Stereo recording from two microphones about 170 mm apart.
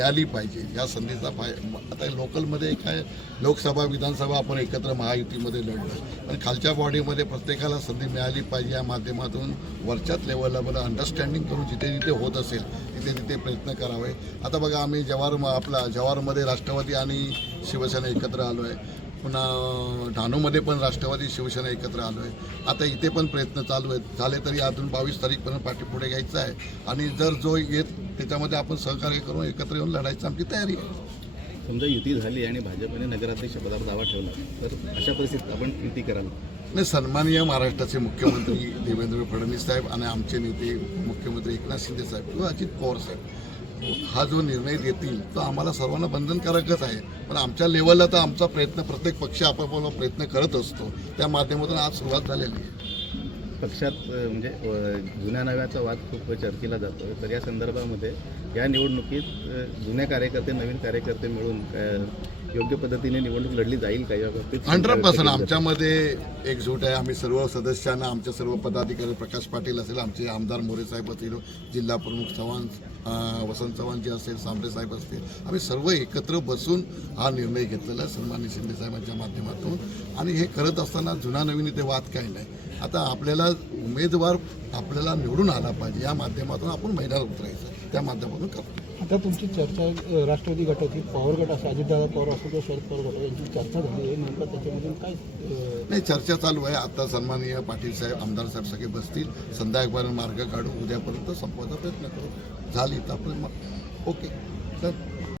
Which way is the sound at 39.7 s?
15° right (ahead or behind).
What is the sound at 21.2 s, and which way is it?
A man's voice, 20° right (ahead or behind).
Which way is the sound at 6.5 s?
20° right (ahead or behind).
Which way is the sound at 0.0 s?
20° right (ahead or behind).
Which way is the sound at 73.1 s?
15° right (ahead or behind).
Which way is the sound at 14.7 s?
20° right (ahead or behind).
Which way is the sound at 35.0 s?
75° right (ahead or behind).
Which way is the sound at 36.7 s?
15° right (ahead or behind).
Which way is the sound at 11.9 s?
15° right (ahead or behind).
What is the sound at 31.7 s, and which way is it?
Speech, 85° right.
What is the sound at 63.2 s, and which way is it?
Speech, 70° right (ahead or behind).